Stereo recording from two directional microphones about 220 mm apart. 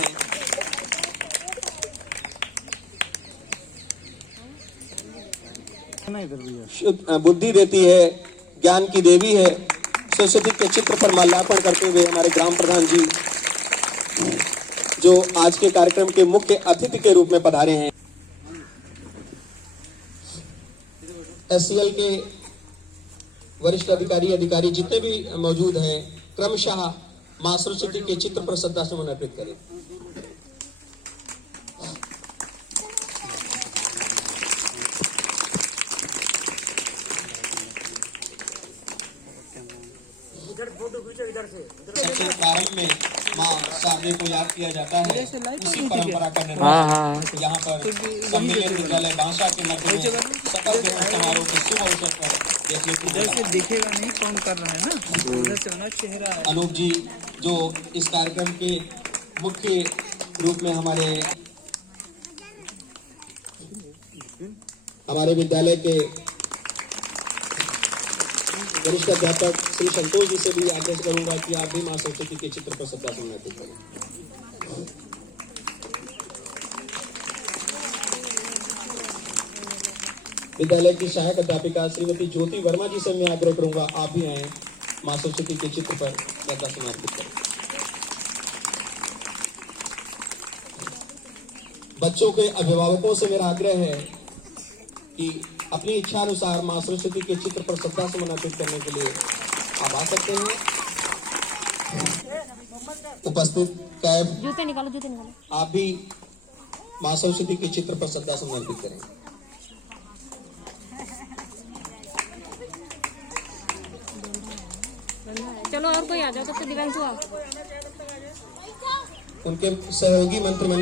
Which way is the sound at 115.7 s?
50° left (ahead or behind).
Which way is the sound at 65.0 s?
40° left (ahead or behind).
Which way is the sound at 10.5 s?
10° right (ahead or behind).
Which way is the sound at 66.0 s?
15° right (ahead or behind).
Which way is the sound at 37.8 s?
45° right (ahead or behind).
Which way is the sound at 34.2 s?
15° right (ahead or behind).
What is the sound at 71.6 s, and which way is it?
Speech, 35° left (ahead or behind).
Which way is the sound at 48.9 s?
30° right (ahead or behind).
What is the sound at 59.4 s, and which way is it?
Speech, 25° right (ahead or behind).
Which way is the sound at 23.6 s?
25° left (ahead or behind).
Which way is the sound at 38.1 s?
30° right (ahead or behind).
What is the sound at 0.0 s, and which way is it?
Run, 40° left (ahead or behind).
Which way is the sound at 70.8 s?
5° right (ahead or behind).